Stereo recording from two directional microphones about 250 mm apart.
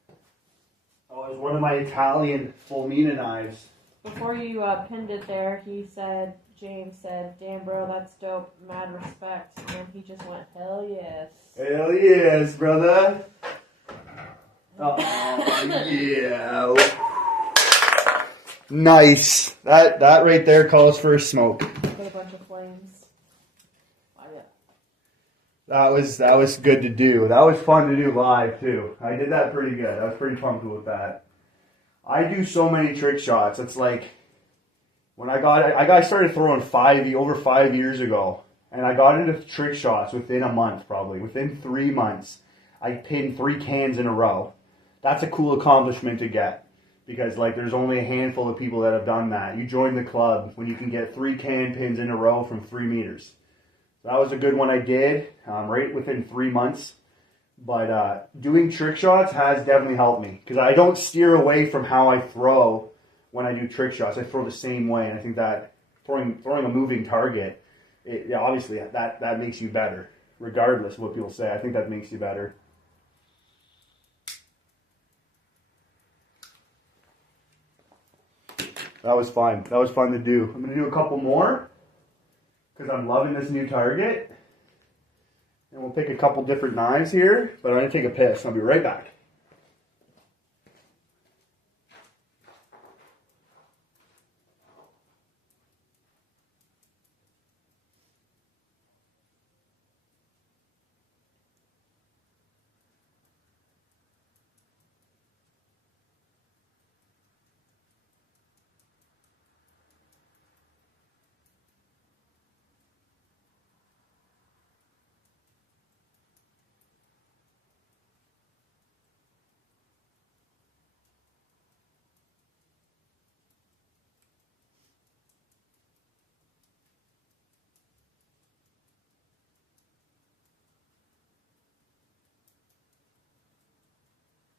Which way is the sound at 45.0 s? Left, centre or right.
Left.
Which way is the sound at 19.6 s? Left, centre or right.
Centre.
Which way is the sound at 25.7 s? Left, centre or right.
Right.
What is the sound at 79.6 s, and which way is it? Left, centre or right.
Speech, centre.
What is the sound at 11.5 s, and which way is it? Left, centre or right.
Speech, centre.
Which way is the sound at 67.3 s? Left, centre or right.
Centre.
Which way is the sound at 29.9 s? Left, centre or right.
Centre.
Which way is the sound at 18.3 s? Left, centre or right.
Centre.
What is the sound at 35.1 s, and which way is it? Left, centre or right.
Speech, centre.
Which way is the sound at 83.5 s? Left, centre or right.
Centre.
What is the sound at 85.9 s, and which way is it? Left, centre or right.
Speech, centre.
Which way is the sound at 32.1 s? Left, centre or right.
Left.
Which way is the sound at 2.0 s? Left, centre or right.
Centre.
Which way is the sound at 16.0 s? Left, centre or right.
Centre.